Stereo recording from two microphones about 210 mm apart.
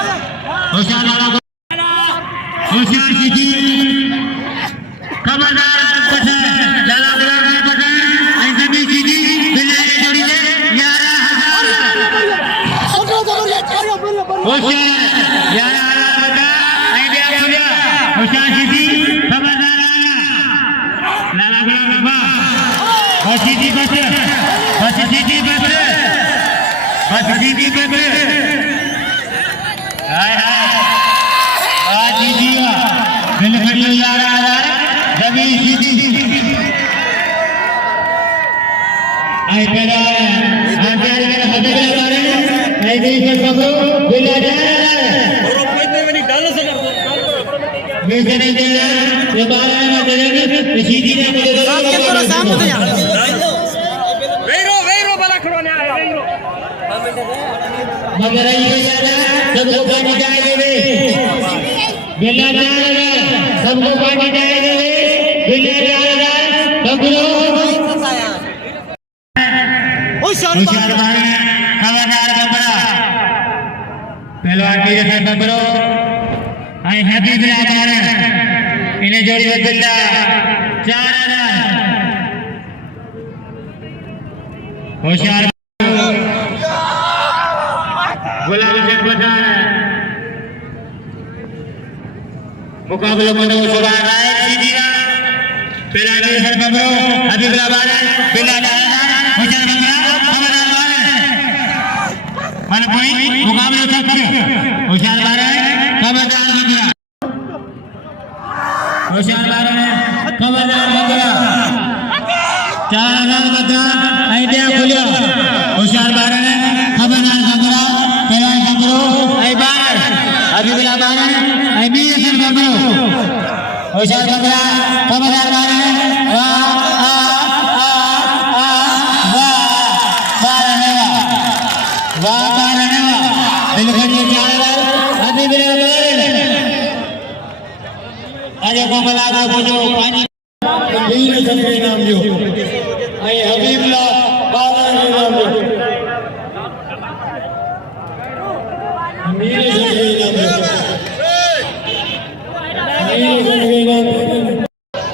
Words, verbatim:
होशियार होशियार जी खबरदार पछे लाला देवा पछे आई सभी जी बिले जोड़ी ले ग्यारह हजार होशियार ग्यारह हजार आई दे पूजा होशियार जी खबरदार लाला गुलाम बाबा बसी जी बस बसी जी बस बसी जी बस हाय हाय आज जी बिल खड़ी ग्यारह हजार जमी जी आई पहला आगे आगे हटे हमारे आई दे सबको बिल ग्यारह हजार और कितने में डाल से कर दो वैसे नहीं देना ये बारह में देंगे सीधी ने मुझे दो थोड़ा सामने यार वेरो वेरो वाला खड़ो ने आया वेरो मगर ये ज्यादा सबको पानी चाहिए रे बिल्ला चार सबको पानी चाहिए रे बिल्ला चार बबलो ओ होशियार भाई खबरदार बबड़ा पहलवान की जैसे बबरो आई हबीब रामार इन्हें जोड़ी बदला चार हजार होशियार गुलाम जग बजा मुकाबला में सुबह राय सीधीरा पहला के सर बबरो हबीब रामार बिल्ला होशियार बबरा खबरदार मन कोई मुकाबला तक होशियार बारे खबरदार बबरा होशियार बारे खबरदार बबरा चार हजार बता आइडिया खुलिया होशियार बारे खबरदार बबरा पहला बबरो आई बार हबीब रामार आई बी सर बबरो होशियार बबरा खबरदार बारे वाह आ आ आ वाह बारह वाह बारह बिल खड़ी चार हजार हबीब रामार अरे को बला को जो पानी बिल खड़ी नाम जो आई हबीब ला बारह नाम जो अमीर खड़ी नाम जो अमीर खड़ी नाम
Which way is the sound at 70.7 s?
40° left (ahead or behind).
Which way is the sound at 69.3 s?
45° left (ahead or behind).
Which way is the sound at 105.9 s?
50° left (ahead or behind).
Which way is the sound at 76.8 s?
50° left (ahead or behind).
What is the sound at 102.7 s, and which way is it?
A man's voice, 35° left (ahead or behind).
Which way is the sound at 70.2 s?
30° left (ahead or behind).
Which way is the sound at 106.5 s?
30° left (ahead or behind).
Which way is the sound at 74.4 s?
40° left (ahead or behind).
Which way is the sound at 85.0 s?
45° left (ahead or behind).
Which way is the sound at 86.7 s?
5° right (ahead or behind).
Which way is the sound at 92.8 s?
35° left (ahead or behind).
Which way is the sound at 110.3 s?
35° left (ahead or behind).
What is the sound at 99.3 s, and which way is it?
Vehicle, 40° left (ahead or behind).